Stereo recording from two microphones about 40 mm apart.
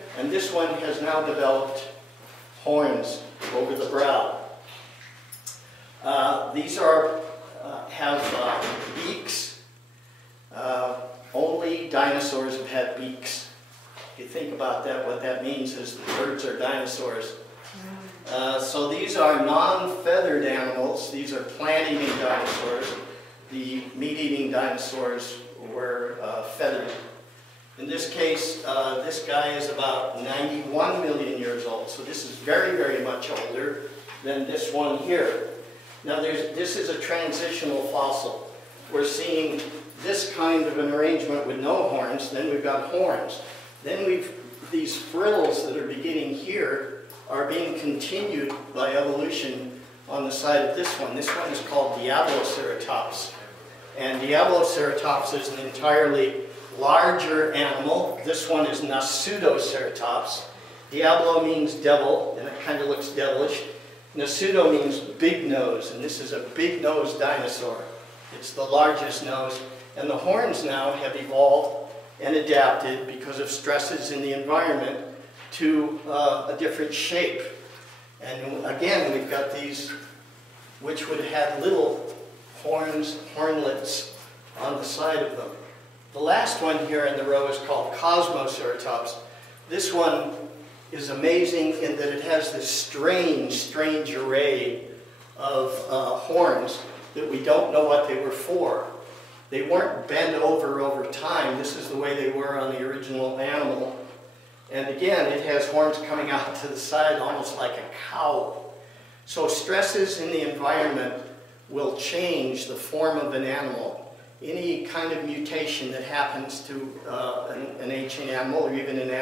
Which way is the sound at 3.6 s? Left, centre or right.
Centre.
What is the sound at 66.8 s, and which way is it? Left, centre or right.
Speech, centre.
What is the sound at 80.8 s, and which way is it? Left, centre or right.
A man's voice, centre.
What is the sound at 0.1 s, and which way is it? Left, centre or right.
Speech, centre.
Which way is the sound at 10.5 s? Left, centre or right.
Centre.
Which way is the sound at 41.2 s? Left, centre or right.
Centre.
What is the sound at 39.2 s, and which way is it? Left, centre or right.
Speech, centre.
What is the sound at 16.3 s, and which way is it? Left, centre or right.
Speech, centre.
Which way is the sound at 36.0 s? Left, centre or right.
Centre.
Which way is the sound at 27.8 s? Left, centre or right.
Centre.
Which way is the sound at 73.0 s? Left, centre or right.
Centre.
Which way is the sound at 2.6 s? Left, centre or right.
Centre.